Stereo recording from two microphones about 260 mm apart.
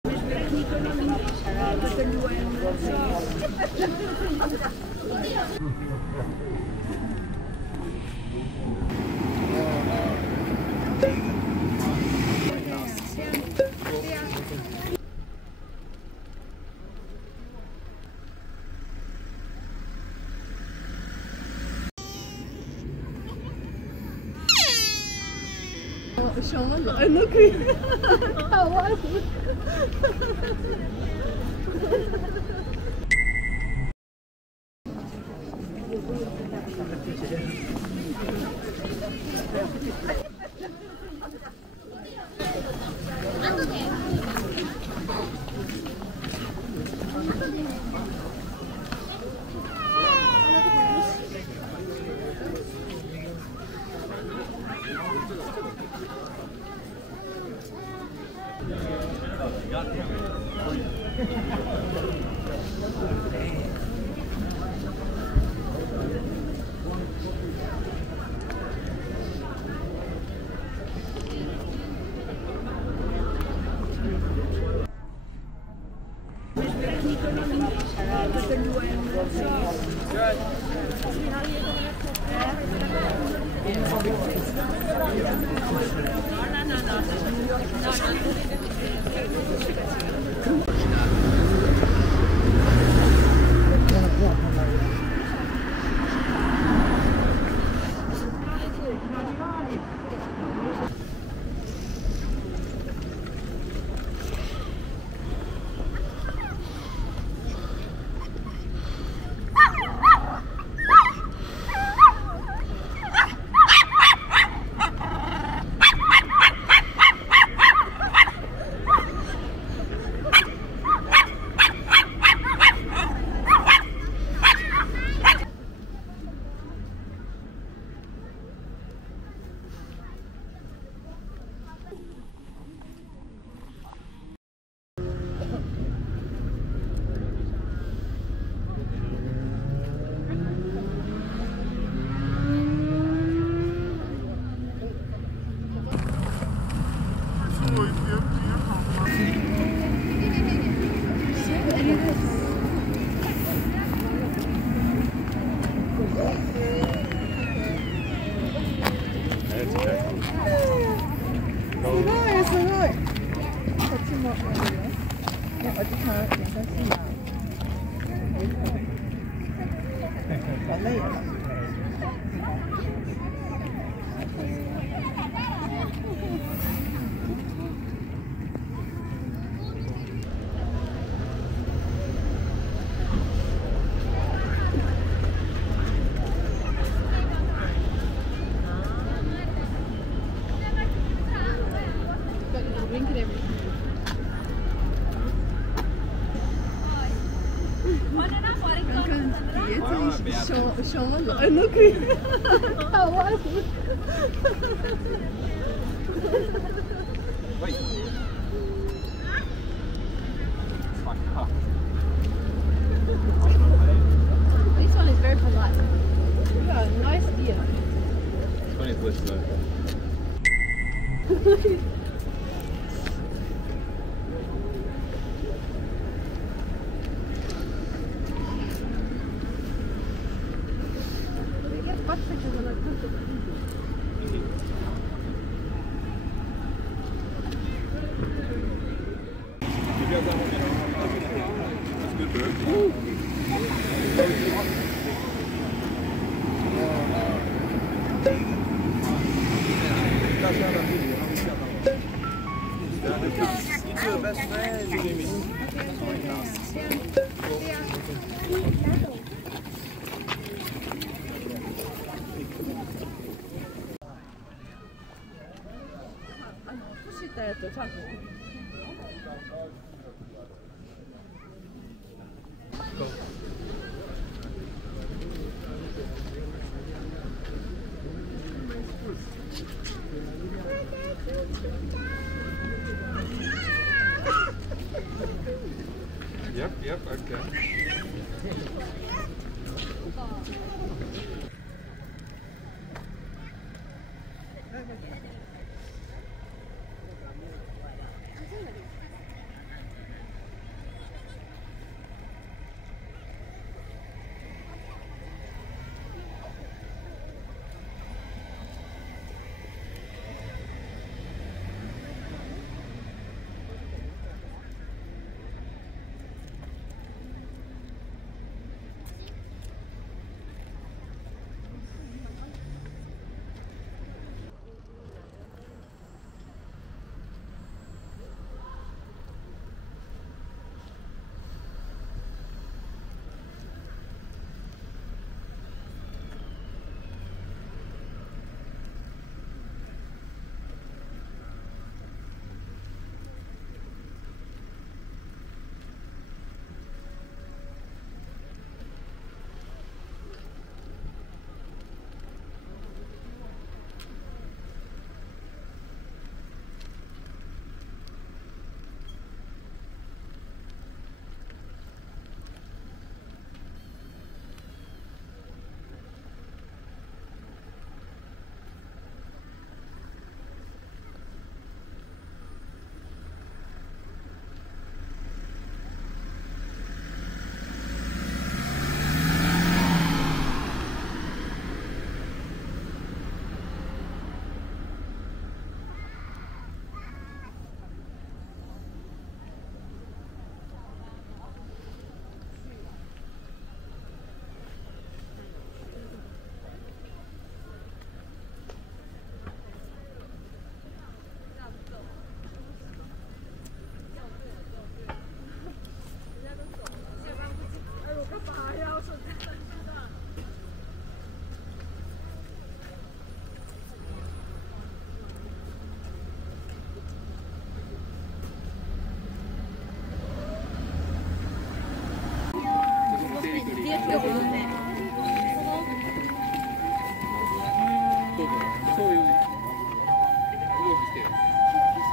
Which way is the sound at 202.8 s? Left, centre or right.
Centre.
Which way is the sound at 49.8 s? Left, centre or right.
Centre.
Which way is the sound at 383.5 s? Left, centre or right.
Centre.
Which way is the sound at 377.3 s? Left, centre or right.
Left.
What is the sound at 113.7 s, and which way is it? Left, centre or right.
Dog, centre.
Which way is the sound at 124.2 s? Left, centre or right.
Centre.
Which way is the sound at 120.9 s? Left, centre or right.
Centre.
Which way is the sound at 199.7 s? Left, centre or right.
Centre.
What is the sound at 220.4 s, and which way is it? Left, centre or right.
Music, centre.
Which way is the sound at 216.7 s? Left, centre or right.
Centre.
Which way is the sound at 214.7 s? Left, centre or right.
Centre.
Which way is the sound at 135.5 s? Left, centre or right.
Right.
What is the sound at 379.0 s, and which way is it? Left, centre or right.
Vehicle, centre.